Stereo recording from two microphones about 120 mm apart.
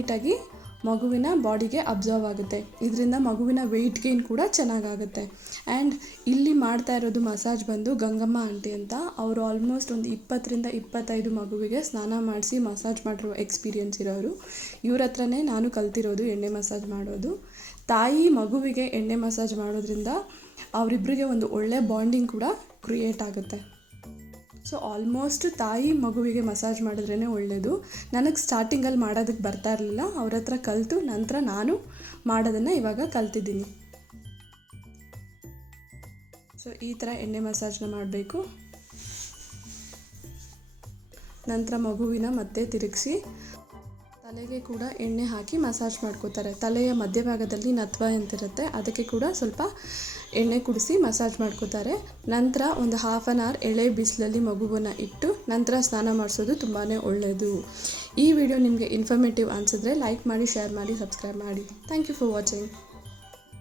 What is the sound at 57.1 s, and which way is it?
Speech, 45° right (ahead or behind).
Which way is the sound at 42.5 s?
25° right (ahead or behind).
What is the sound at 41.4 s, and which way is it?
Speech, 25° right (ahead or behind).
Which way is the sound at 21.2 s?
25° right (ahead or behind).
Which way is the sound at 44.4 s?
30° right (ahead or behind).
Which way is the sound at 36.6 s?
20° right (ahead or behind).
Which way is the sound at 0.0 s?
25° right (ahead or behind).